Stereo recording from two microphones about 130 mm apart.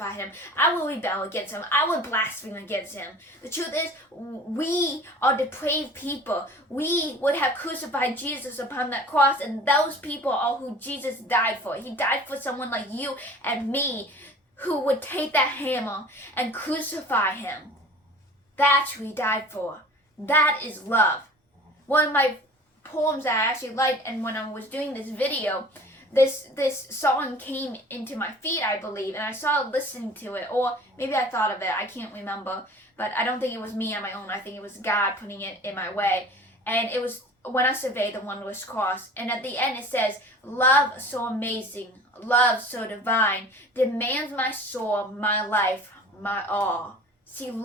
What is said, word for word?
by him. I will rebel against him. I will blaspheme against him. The truth is, we are depraved people. We would have crucified Jesus upon that cross, and those people are who Jesus died for. He died for someone like you and me who would take that hammer and crucify him. That's who he died for. That is love. One of my poems that I actually liked, and when I was doing this video, This this song came into my feed, I believe, and I started listening to it, or maybe I thought of it, I can't remember, but I don't think it was me on my own. I think it was God putting it in my way, and it was When I Survey the Wondrous Cross, and at the end it says, love so amazing, love so divine, demands my soul, my life, my all. See,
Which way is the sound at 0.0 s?
20° left (ahead or behind).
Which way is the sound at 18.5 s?
15° left (ahead or behind).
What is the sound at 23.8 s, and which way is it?
A woman's voice, 20° left (ahead or behind).